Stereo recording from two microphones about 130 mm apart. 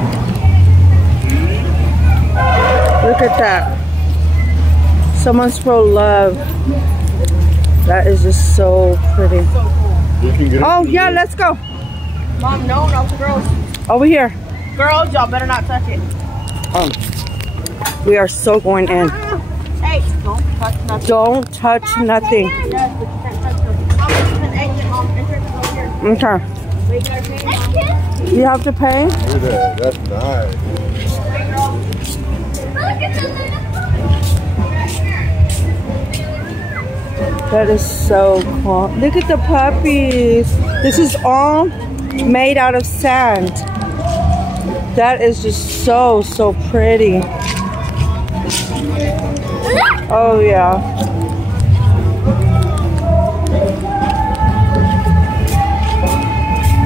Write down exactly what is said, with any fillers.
Look at that. Someone's pro love. That is just so pretty. Oh yeah, let's go. Mom, no, not the girls. Over here. Girls, y'all better not touch it. Oh. We are so going in. Hey, don't touch nothing. Don't touch nothing. Yes, but you can't touch nothing. Mom, entrance is over here. Okay. Wait, you gotta pay, Mom. You have to pay? Look at that. That's nice. Hey, girl. That is so cool. Look at the puppies. This is all made out of sand. That is just so, so pretty. Oh, yeah.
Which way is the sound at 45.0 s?
Centre (ahead or behind).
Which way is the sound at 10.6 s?
15° left (ahead or behind).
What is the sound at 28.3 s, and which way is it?
Speech, 30° left (ahead or behind).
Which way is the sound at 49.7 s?
10° right (ahead or behind).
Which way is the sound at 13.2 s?
5° left (ahead or behind).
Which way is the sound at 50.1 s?
Centre (ahead or behind).